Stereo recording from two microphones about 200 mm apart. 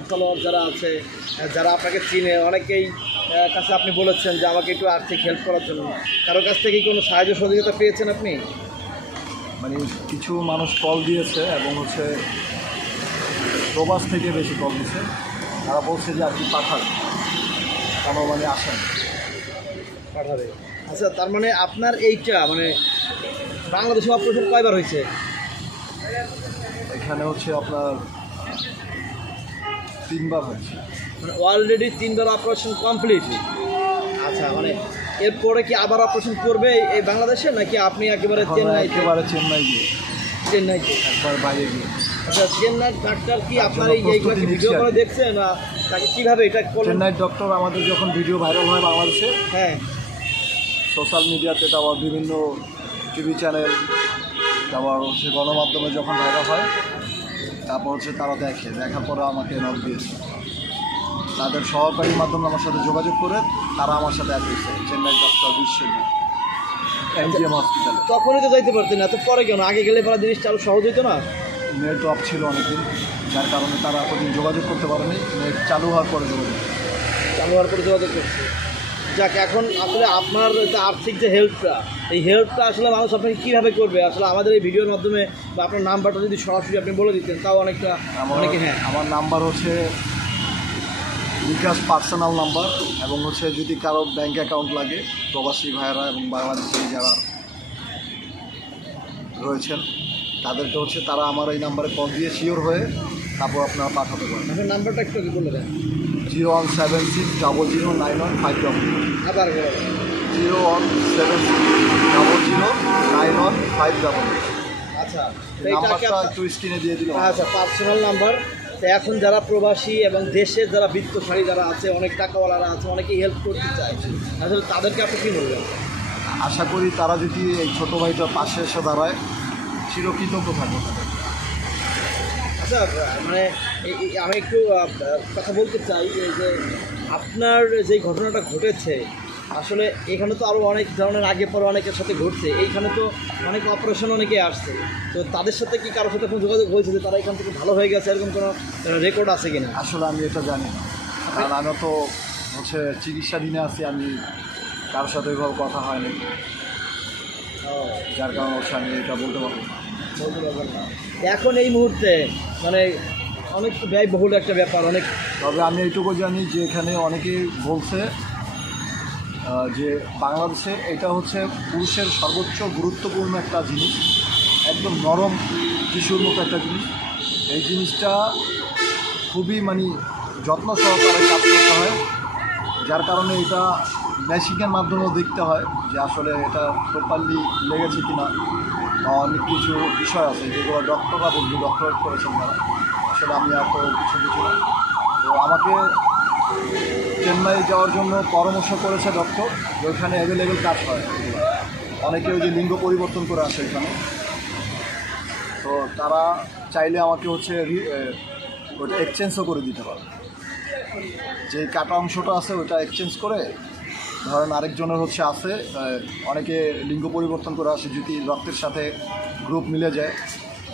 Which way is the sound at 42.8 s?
55° left (ahead or behind).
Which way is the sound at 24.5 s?
55° left (ahead or behind).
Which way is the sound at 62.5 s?
5° right (ahead or behind).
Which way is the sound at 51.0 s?
10° right (ahead or behind).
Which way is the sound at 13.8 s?
10° right (ahead or behind).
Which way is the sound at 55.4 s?
5° right (ahead or behind).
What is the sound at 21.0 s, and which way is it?
Speech, 45° left (ahead or behind).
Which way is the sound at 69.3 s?
50° left (ahead or behind).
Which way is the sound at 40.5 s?
55° left (ahead or behind).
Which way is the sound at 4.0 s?
45° left (ahead or behind).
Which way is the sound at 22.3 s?
50° left (ahead or behind).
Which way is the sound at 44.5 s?
5° right (ahead or behind).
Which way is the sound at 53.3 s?
10° right (ahead or behind).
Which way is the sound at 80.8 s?
55° left (ahead or behind).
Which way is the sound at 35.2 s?
55° left (ahead or behind).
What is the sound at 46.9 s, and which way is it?
Speech, 5° right (ahead or behind).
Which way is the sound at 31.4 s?
55° left (ahead or behind).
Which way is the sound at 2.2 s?
50° left (ahead or behind).